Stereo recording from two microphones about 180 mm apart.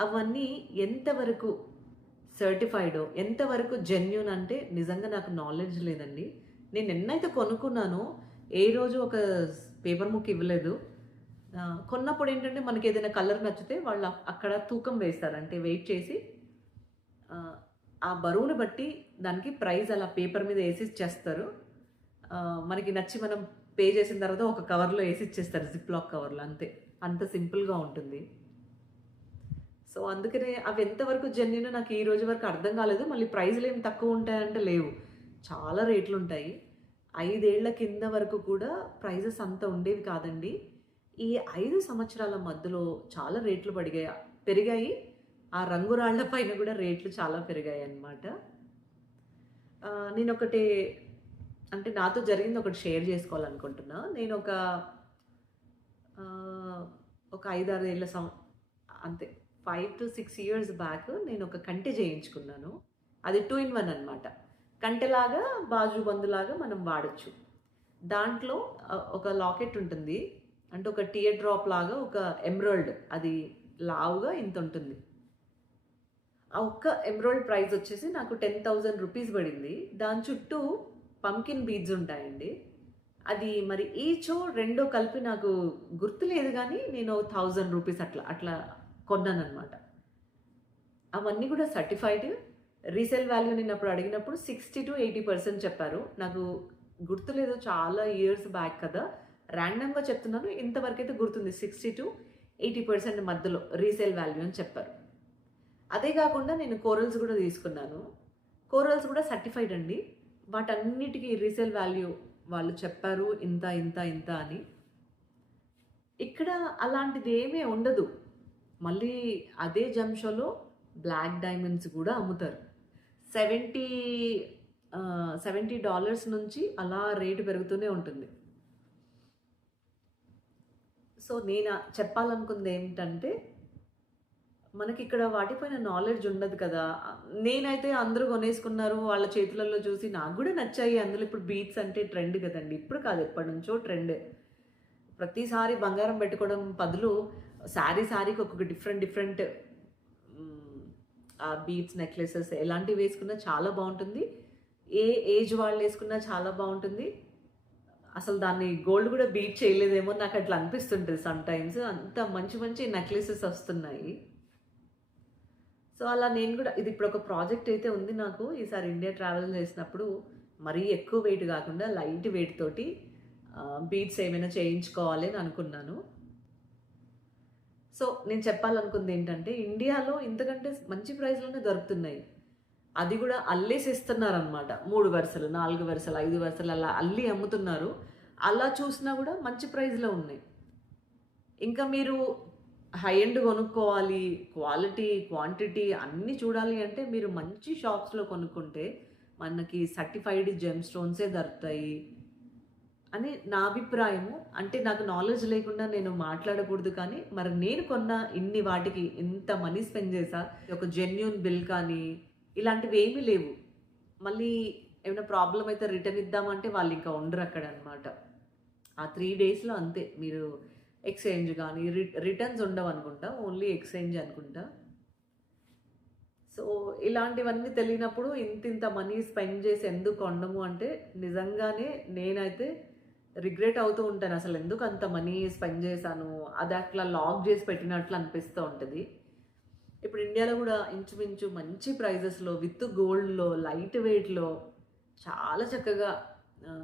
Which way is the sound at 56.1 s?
5° left (ahead or behind).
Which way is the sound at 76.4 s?
5° left (ahead or behind).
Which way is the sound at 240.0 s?
5° left (ahead or behind).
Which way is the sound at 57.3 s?
5° left (ahead or behind).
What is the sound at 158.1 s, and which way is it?
A woman's voice, 5° left (ahead or behind).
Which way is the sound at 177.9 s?
5° left (ahead or behind).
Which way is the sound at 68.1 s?
5° left (ahead or behind).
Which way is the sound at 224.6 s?
5° left (ahead or behind).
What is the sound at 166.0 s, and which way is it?
Speech, 5° left (ahead or behind).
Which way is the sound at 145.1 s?
5° left (ahead or behind).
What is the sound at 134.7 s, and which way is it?
A woman's voice, 10° left (ahead or behind).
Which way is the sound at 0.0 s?
5° left (ahead or behind).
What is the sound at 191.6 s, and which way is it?
Speech, centre (ahead or behind).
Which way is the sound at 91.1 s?
5° left (ahead or behind).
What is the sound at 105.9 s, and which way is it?
A woman's voice, 5° left (ahead or behind).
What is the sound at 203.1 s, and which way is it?
Speech, 5° left (ahead or behind).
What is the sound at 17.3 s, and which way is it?
A woman's voice, 5° left (ahead or behind).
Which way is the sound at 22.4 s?
5° left (ahead or behind).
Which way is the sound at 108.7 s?
5° left (ahead or behind).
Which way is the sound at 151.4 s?
5° left (ahead or behind).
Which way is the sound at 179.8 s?
5° left (ahead or behind).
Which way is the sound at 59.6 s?
5° left (ahead or behind).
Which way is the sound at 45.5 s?
5° left (ahead or behind).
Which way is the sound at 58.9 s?
5° left (ahead or behind).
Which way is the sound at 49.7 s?
5° left (ahead or behind).